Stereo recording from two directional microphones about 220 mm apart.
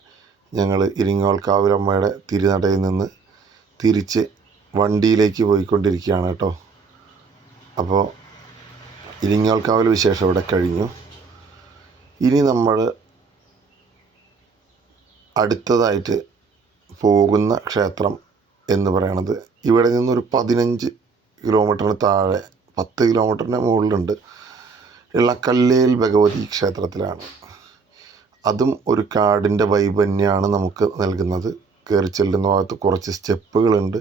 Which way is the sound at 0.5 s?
15° right (ahead or behind).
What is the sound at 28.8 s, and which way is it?
Speech, 15° right (ahead or behind).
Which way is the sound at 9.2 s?
15° right (ahead or behind).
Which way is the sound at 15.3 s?
15° right (ahead or behind).